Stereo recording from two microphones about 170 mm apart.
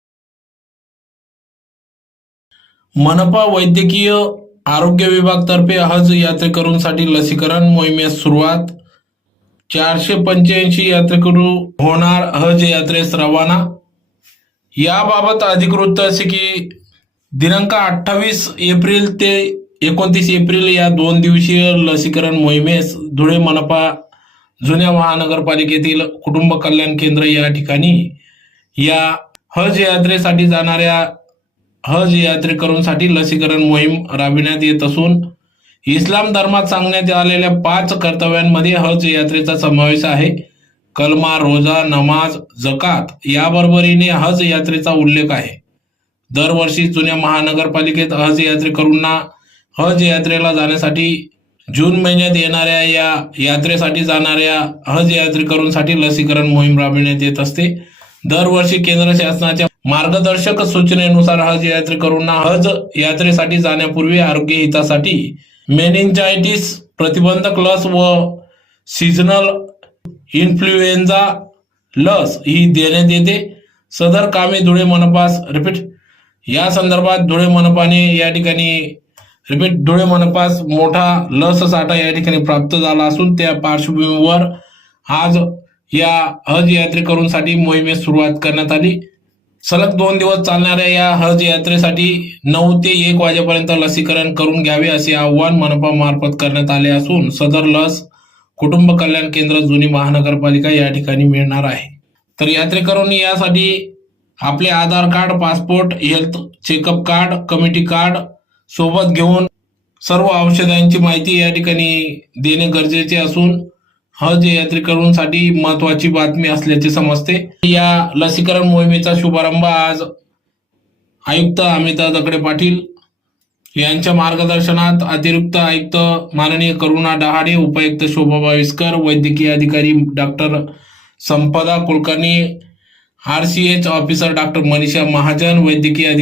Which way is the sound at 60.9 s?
5° right (ahead or behind).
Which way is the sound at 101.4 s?
45° left (ahead or behind).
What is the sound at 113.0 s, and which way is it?
Mantra, centre (ahead or behind).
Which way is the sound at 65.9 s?
Centre (ahead or behind).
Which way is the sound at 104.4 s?
45° left (ahead or behind).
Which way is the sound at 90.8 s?
Centre (ahead or behind).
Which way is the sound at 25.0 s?
Centre (ahead or behind).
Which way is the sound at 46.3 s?
Centre (ahead or behind).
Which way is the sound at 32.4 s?
Centre (ahead or behind).